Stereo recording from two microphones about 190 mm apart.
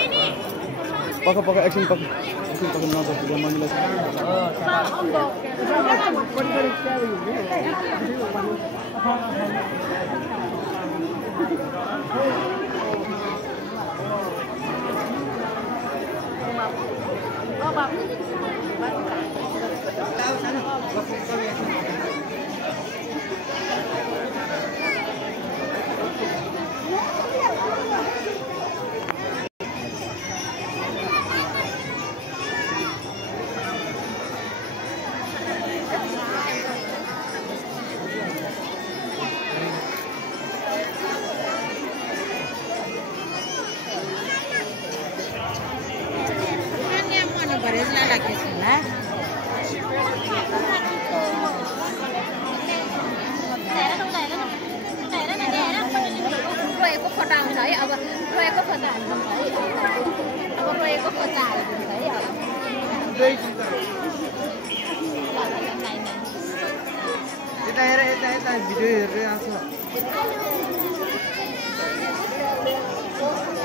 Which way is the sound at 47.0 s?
65° right (ahead or behind).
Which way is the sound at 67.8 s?
75° right (ahead or behind).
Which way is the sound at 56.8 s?
50° right (ahead or behind).